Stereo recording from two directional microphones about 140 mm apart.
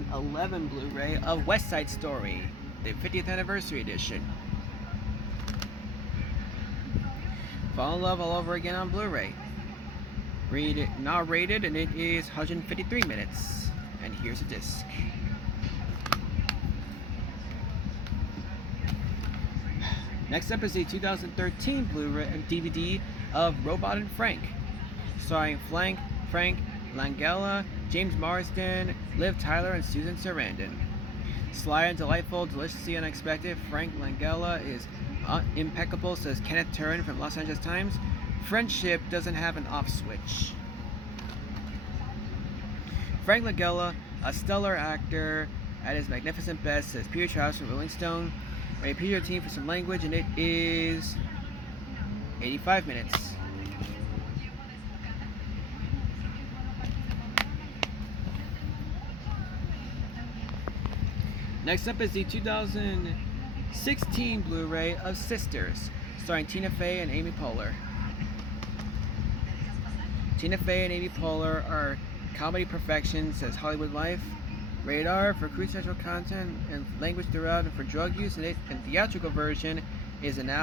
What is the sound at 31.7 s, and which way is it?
Speech, 5° left (ahead or behind).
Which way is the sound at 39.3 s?
10° left (ahead or behind).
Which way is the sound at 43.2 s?
10° left (ahead or behind).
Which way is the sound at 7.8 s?
10° left (ahead or behind).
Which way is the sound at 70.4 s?
10° left (ahead or behind).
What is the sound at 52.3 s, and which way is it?
Speech, 15° left (ahead or behind).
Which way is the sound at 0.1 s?
20° left (ahead or behind).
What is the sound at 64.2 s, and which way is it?
Speech, 25° left (ahead or behind).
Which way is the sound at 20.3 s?
25° left (ahead or behind).